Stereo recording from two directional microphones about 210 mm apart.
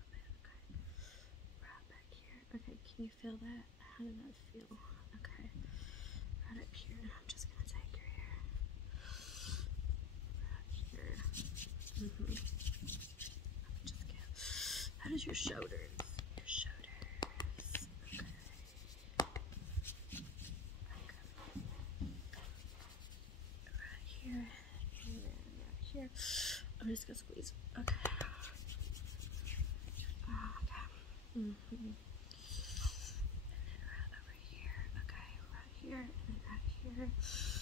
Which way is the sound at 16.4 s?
5° right (ahead or behind).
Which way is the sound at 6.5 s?
Centre (ahead or behind).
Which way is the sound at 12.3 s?
10° left (ahead or behind).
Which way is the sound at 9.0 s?
Centre (ahead or behind).